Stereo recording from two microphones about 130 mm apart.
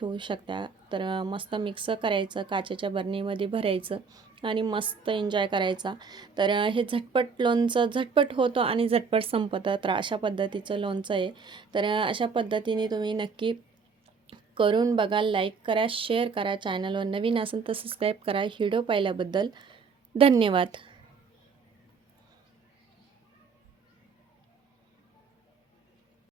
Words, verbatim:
ठेवू शकता. तर मस्त मिक्स करायचं, काचेच्या बरणीमध्ये भरायचं आणि मस्त एन्जॉय करायचा. तर हे झटपट लोणचं झटपट होतं आणि झटपट संपतं. तर अशा पद्धतीचं लोणचं आहे. तर अशा पद्धतीने तुम्ही नक्की करून बघा. लाईक करा, शेअर करा. चॅनलवर नवीन असेल तर सबस्क्राईब करा. व्हिडिओ पाहिल्याबद्दल धन्यवाद.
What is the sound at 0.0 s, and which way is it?
A woman's voice, 35° right (ahead or behind).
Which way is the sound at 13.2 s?
40° right (ahead or behind).